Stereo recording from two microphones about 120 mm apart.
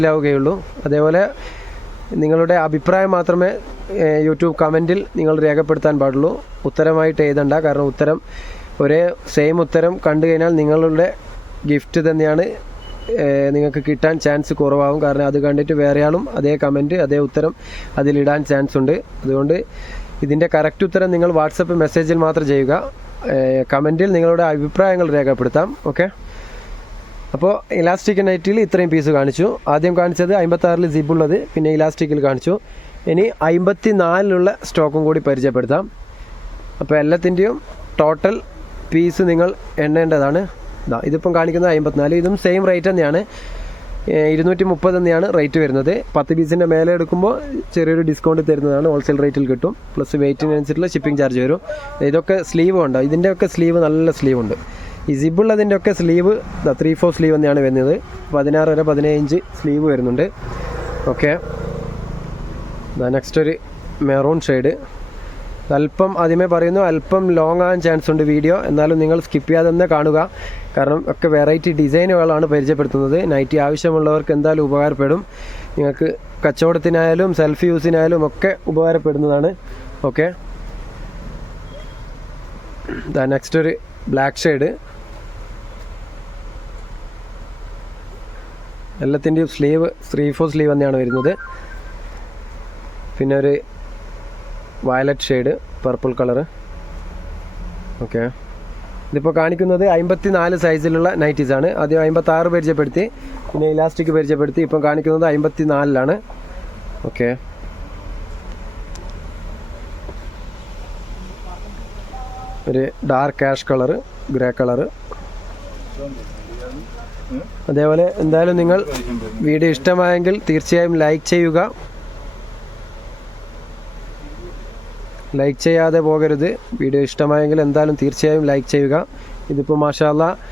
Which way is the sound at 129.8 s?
10° right (ahead or behind).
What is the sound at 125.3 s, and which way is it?
Speech, 10° left (ahead or behind).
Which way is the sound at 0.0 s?
Centre (ahead or behind).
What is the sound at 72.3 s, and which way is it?
Speech, 5° right (ahead or behind).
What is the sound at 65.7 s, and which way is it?
Speech, centre (ahead or behind).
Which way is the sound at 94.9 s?
10° right (ahead or behind).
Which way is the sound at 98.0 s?
5° right (ahead or behind).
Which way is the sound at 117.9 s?
20° right (ahead or behind).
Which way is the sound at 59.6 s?
20° right (ahead or behind).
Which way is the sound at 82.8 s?
Centre (ahead or behind).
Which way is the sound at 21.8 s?
Centre (ahead or behind).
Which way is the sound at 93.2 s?
5° right (ahead or behind).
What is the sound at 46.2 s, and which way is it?
Speech, 20° right (ahead or behind).